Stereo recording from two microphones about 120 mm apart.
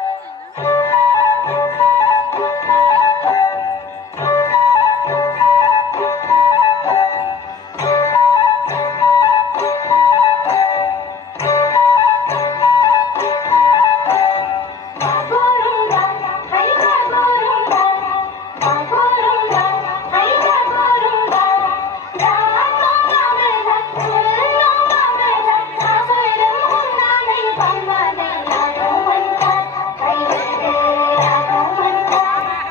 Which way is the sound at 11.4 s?
25° left (ahead or behind).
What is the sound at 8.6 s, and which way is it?
Music, 25° left (ahead or behind).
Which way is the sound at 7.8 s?
20° left (ahead or behind).